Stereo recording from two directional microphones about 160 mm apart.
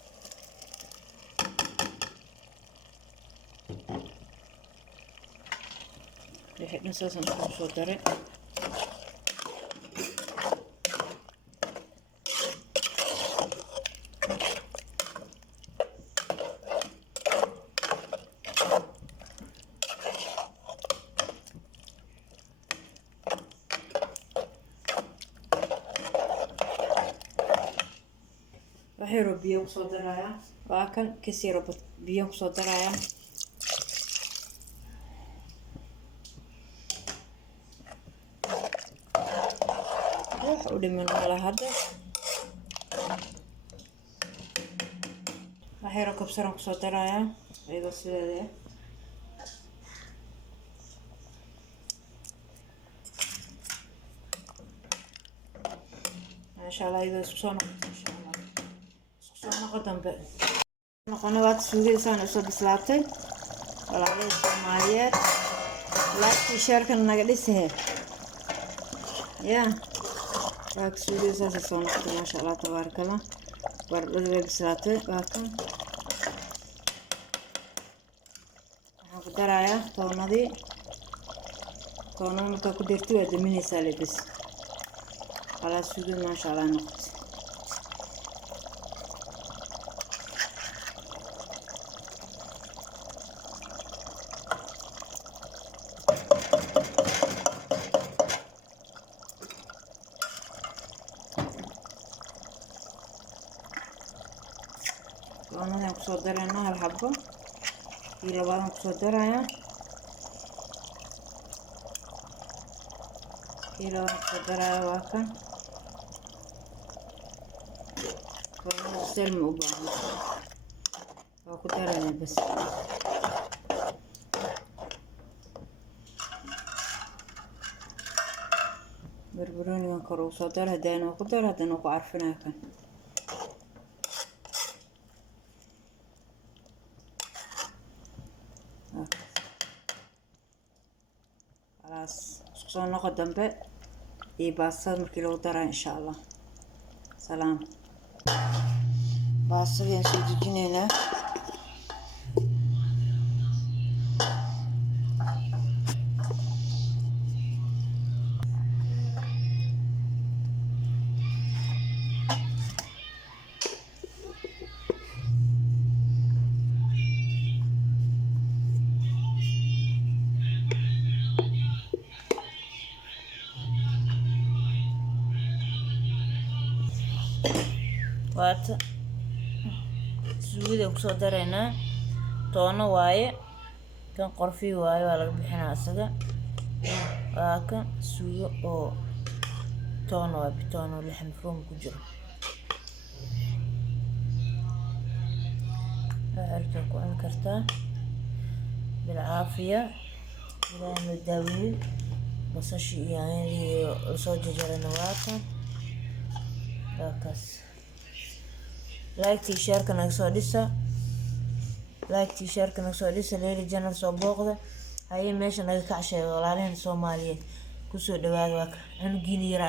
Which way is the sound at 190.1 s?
10° right (ahead or behind).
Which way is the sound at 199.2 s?
15° right (ahead or behind).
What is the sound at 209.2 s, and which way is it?
Speech, 15° right (ahead or behind).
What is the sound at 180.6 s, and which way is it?
Speech, 10° right (ahead or behind).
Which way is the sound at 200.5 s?
15° right (ahead or behind).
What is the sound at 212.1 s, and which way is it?
Speech, 20° right (ahead or behind).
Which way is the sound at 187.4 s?
10° right (ahead or behind).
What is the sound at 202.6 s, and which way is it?
Speech, 15° right (ahead or behind).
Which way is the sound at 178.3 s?
5° right (ahead or behind).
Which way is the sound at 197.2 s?
15° right (ahead or behind).